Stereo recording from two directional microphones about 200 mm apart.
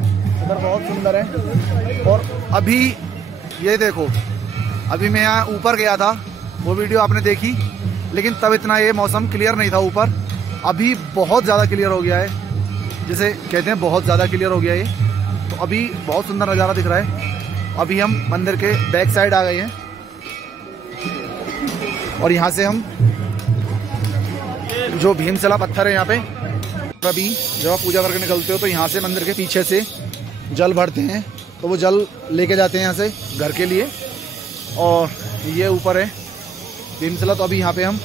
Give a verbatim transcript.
इधर बहुत सुंदर है। और अभी ये देखो, अभी मैं यहाँ ऊपर गया था, वो वीडियो आपने देखी, लेकिन तब इतना ये मौसम क्लियर नहीं था ऊपर। अभी बहुत ज़्यादा क्लियर हो गया है, जिसे कहते हैं बहुत ज़्यादा क्लियर हो गया ये। तो अभी बहुत सुंदर नज़ारा दिख रहा है। अभी हम मंदिर के बैक साइड आ गए हैं और यहाँ से हम जो भीमशिला पत्थर है यहाँ पे, अभी जब आप पूजा करके निकलते हो तो यहाँ से मंदिर के पीछे से जल भरते हैं, तो वो जल लेके जाते हैं यहाँ से घर के लिए। और ये ऊपर है भीमशिला। तो अभी यहाँ पे हम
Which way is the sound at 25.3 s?
Centre (ahead or behind).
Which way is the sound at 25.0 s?
15° left (ahead or behind).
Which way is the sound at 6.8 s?
15° left (ahead or behind).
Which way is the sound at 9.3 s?
15° left (ahead or behind).